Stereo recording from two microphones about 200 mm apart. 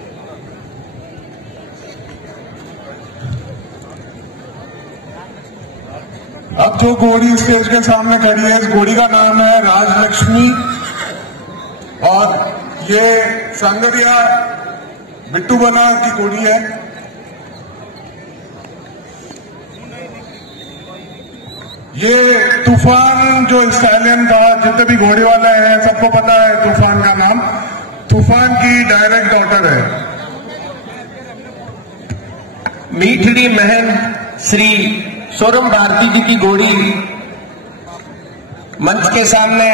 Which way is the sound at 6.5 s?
35° right (ahead or behind).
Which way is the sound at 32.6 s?
55° right (ahead or behind).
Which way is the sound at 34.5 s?
35° right (ahead or behind).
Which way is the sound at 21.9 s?
30° right (ahead or behind).